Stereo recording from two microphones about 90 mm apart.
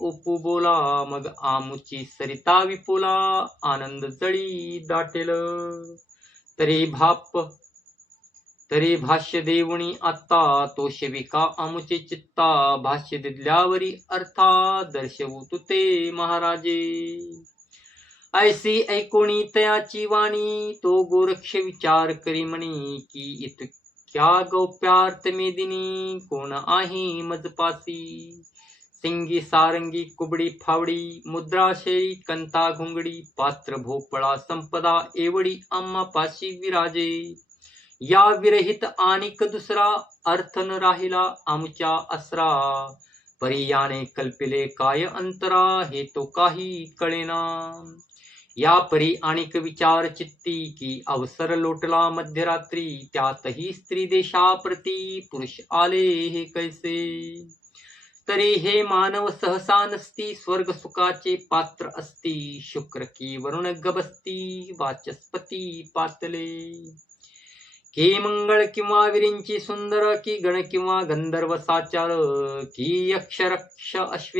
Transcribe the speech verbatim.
ओपू बोला, मग आमुची सरिता विपुला, आनंद जळी दाटेल. तरी भाप तरी भाष्य देऊणी आत्ता, तो शेविका आमुचे चित्ता, भाष्य दिल्यावरी अर्था, दर्शवू तुते महाराजे. ऐसी ऐकोणी तयाची वाणी, तो गोरक्ष विचार करी म्हणी, की इतक्या गौप्यार्थ मेदिनी, कोण आहे मजपासी. सिंगी सारंगी कुबडी फावडी, मुद्रा शेळी कंता घुंगडी, पात्र भोपळा संपदा एवढी आम्हा पाशी विराजे. या विरहित आणिक दुसरा, अर्थ न राहिला आमच्या असरा. परियाने कल्पिले काय अंतरा, हे तो काही कळेना. या परी आणिक विचार चित्ती, की अवसर लोटला मध्यरात्री, त्यातही स्त्री देशाप्रती पुरुष आले हे कैसे. तरी हे मानव सहसा नसती, स्वर्ग सुखाचे पात्र असती. शुक्र की वरुण गबसती, वाचस्पती पातले. की मंगळ किंवा विरींची सुंदर, की गण किंवा गंधर्व साचार, की यक्ष रक्ष अश्विन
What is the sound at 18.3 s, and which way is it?
A woman's voice, 20° left (ahead or behind).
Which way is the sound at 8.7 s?
15° left (ahead or behind).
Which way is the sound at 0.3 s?
10° left (ahead or behind).